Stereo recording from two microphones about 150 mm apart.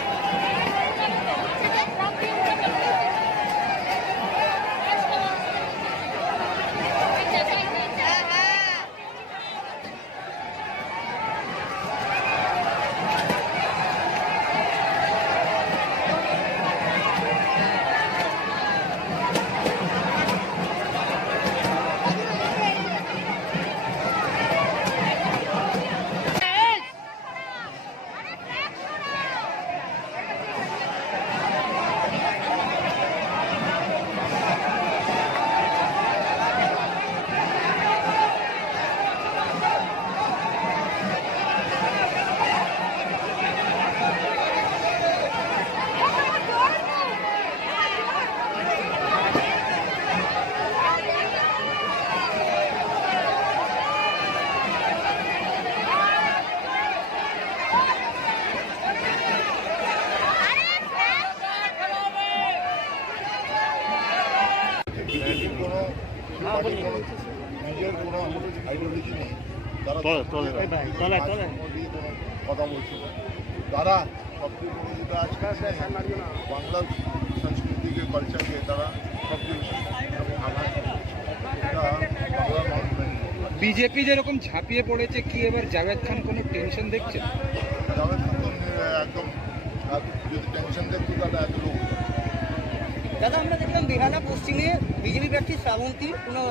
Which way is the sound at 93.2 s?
90° right.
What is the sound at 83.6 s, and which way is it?
Speech, 90° right.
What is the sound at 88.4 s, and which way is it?
Vehicle, 25° right (ahead or behind).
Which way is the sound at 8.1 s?
15° left (ahead or behind).